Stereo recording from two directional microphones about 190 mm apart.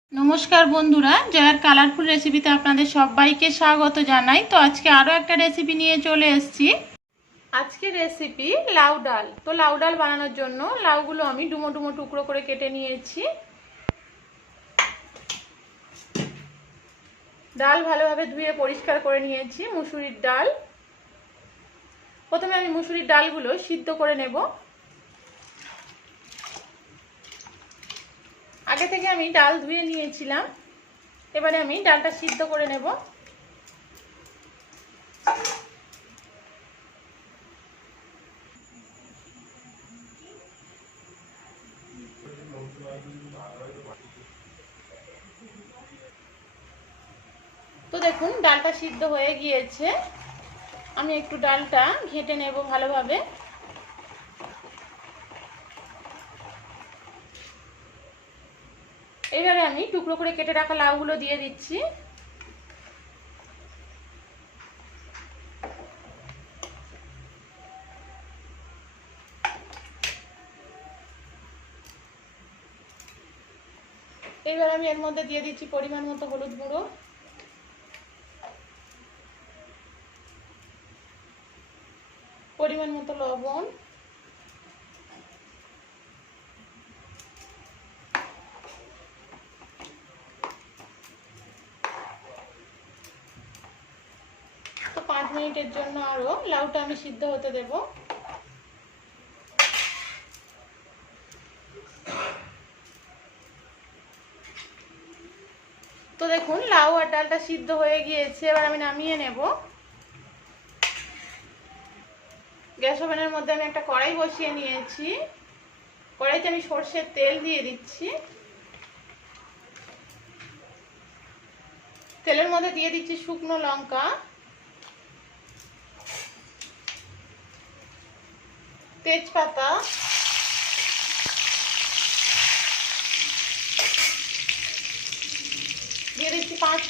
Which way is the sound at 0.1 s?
Centre (ahead or behind).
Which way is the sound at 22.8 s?
10° left (ahead or behind).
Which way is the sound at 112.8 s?
5° left (ahead or behind).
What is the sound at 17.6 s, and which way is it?
A woman's voice, 10° left (ahead or behind).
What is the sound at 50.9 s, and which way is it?
A woman's voice, 25° left (ahead or behind).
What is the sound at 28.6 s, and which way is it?
A woman's voice, 15° left (ahead or behind).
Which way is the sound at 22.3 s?
15° left (ahead or behind).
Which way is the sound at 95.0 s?
30° left (ahead or behind).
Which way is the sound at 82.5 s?
25° left (ahead or behind).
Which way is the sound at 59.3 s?
15° left (ahead or behind).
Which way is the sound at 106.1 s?
10° left (ahead or behind).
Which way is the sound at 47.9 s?
25° left (ahead or behind).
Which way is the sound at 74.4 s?
25° left (ahead or behind).